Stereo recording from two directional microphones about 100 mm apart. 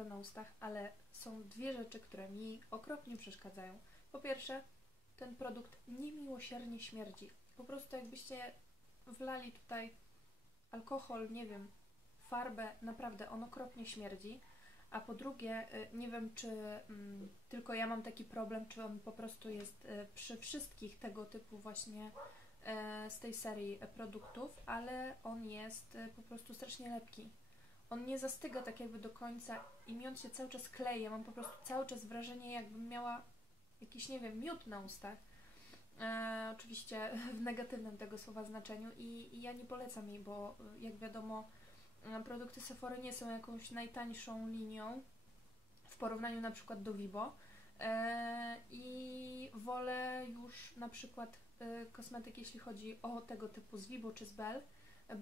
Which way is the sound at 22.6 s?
20° left (ahead or behind).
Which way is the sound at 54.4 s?
25° left (ahead or behind).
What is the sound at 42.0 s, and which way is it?
Speech, 20° left (ahead or behind).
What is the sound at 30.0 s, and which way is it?
A woman's voice, 20° left (ahead or behind).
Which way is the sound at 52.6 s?
20° left (ahead or behind).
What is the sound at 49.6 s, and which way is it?
Speech, 25° left (ahead or behind).